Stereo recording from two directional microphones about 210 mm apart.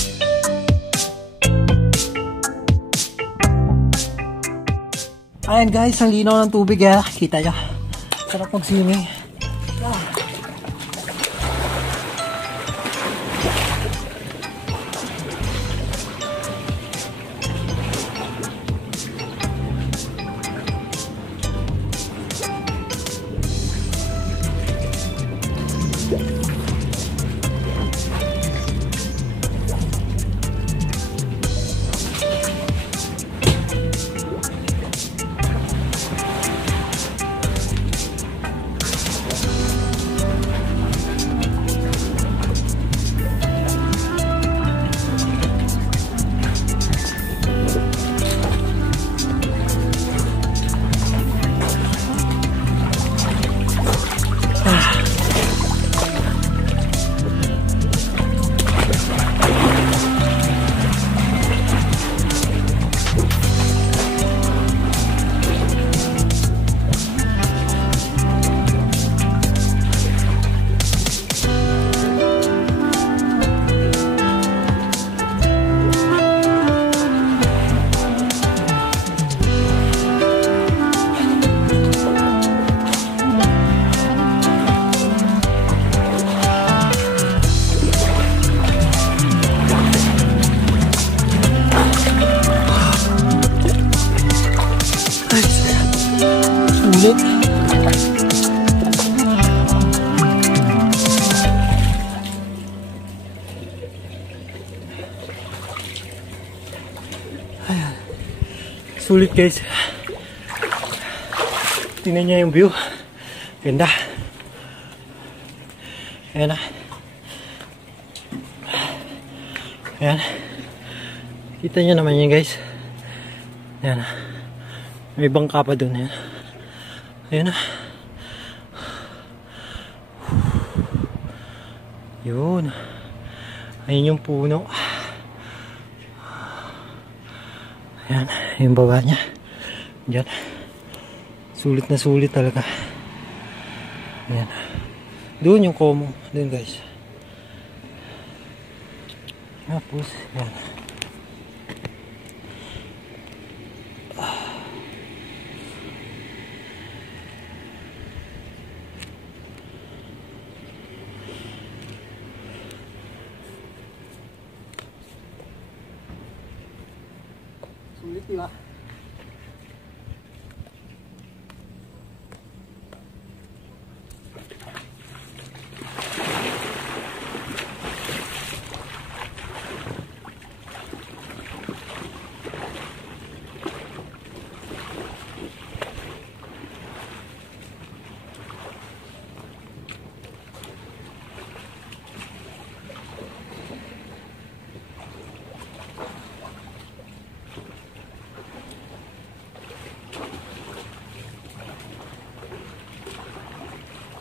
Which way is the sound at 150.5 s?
15° left (ahead or behind).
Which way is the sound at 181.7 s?
5° left (ahead or behind).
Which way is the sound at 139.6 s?
5° right (ahead or behind).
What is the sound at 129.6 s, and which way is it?
Snort, centre (ahead or behind).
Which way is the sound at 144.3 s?
10° right (ahead or behind).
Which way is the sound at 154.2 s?
30° left (ahead or behind).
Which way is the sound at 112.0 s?
10° right (ahead or behind).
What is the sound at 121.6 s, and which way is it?
Speech, 5° right (ahead or behind).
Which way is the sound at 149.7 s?
5° left (ahead or behind).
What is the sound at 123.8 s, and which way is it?
Gasp, 5° right (ahead or behind).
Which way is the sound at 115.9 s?
Centre (ahead or behind).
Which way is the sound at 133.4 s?
Centre (ahead or behind).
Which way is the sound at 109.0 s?
10° left (ahead or behind).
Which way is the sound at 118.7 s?
10° right (ahead or behind).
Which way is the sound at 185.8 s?
Centre (ahead or behind).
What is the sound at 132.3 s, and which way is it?
Speech, centre (ahead or behind).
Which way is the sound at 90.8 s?
Centre (ahead or behind).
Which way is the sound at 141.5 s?
5° left (ahead or behind).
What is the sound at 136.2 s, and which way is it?
Snort, centre (ahead or behind).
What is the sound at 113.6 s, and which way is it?
Speech, centre (ahead or behind).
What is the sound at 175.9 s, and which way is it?
Boat, 10° left (ahead or behind).